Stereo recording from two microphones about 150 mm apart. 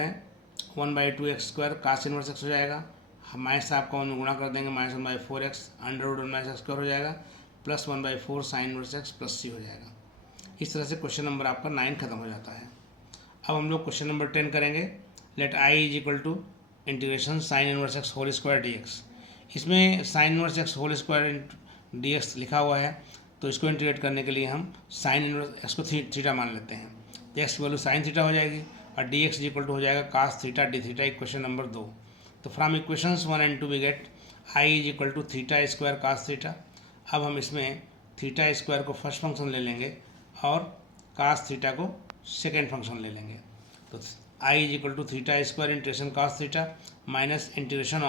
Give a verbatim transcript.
One by two x square cos inverse x हो जाएगा, minus से आपका वन गुणा कर देंगे, minus one by four x under root one minus x square हो जाएगा, plus one by four sine inverse x plus सी हो जाएगा। इस तरह से क्वेश्चन नंबर आपका नाइन खत्म हो जाता है। अब हम लोग क्वेश्चन नंबर टेन करेंगे। Late I is equal to integration sine inverse x whole square D x. इसमें sine inverse x whole square D x लिखा हुआ है, तो इसको इंटीग्रेट करने के लिए हम साइन इनवर्स एक्स को थी, थीटा मान लेते हैं, तो एक्स की वैल्यू साइन थीटा हो जाएगी और डी एक्स इक्वल टू हो जाएगा cos theta D theta. Equation number दो। तो from equations one and to we get I is equal to theta square cos theta. अब हम इसमें थीटा स्क्वायर को फर्स्ट फंक्शन ले लेंगे और कास थीटा को सेकेंड फंक्शन ले लेंगे। तो I is equal to theta square integration cos theta minus integration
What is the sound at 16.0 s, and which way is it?
A man's voice, 45° left (ahead or behind).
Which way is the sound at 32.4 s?
40° left (ahead or behind).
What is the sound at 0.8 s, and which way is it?
Speech, 35° left (ahead or behind).